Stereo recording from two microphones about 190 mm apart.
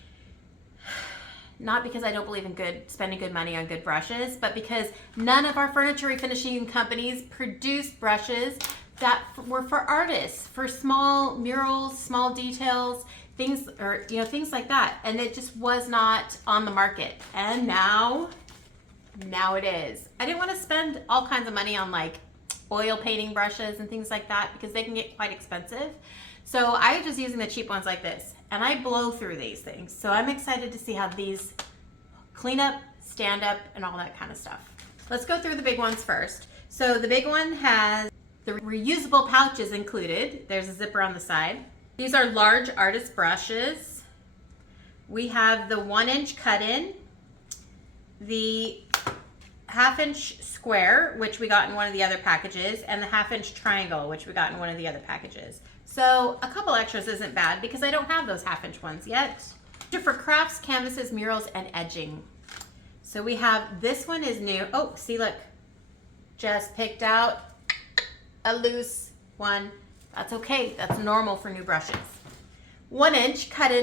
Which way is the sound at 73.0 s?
10° left (ahead or behind).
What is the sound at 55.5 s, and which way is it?
A woman's voice, 10° left (ahead or behind).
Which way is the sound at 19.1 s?
10° left (ahead or behind).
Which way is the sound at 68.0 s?
20° left (ahead or behind).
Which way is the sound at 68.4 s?
15° left (ahead or behind).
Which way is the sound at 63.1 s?
10° left (ahead or behind).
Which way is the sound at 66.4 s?
15° left (ahead or behind).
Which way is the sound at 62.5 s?
15° left (ahead or behind).